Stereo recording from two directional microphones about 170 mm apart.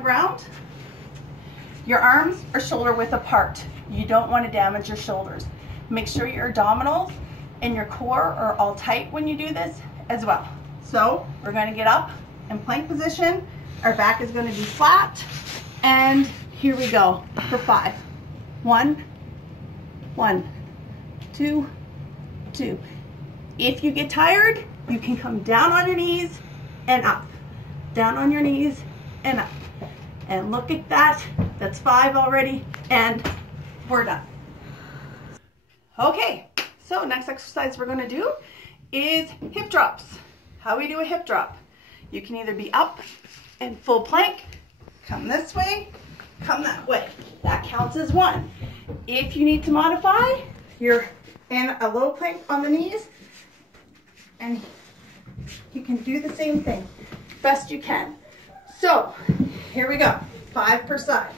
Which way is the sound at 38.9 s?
15° right (ahead or behind).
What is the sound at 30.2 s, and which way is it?
A woman's voice, 15° right (ahead or behind).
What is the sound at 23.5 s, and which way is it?
A woman's voice, 15° right (ahead or behind).